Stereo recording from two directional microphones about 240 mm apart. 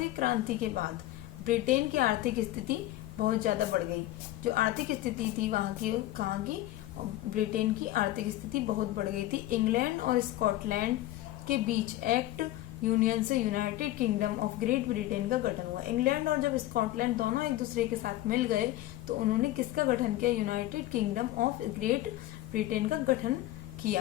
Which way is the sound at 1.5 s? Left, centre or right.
Right.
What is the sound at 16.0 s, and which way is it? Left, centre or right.
A woman's voice, right.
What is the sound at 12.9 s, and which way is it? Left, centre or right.
A woman's voice, right.